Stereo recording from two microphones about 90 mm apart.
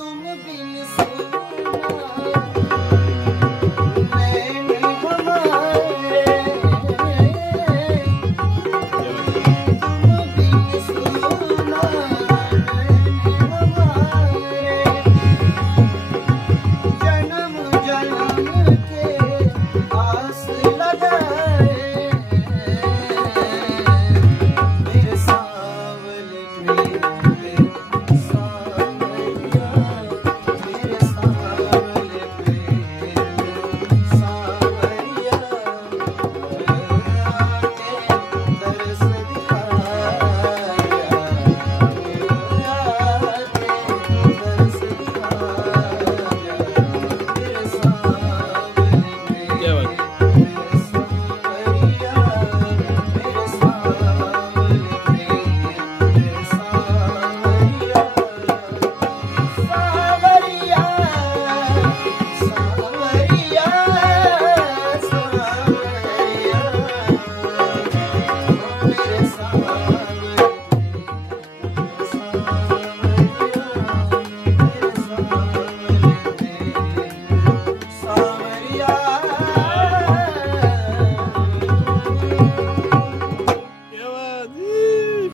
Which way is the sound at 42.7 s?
25° right (ahead or behind).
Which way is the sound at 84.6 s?
55° left (ahead or behind).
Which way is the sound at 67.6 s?
30° right (ahead or behind).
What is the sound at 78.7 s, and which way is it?
Music, 25° right (ahead or behind).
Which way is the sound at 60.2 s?
20° right (ahead or behind).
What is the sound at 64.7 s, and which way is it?
Tabla, 25° right (ahead or behind).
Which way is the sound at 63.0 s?
25° right (ahead or behind).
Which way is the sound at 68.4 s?
30° right (ahead or behind).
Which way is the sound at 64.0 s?
30° right (ahead or behind).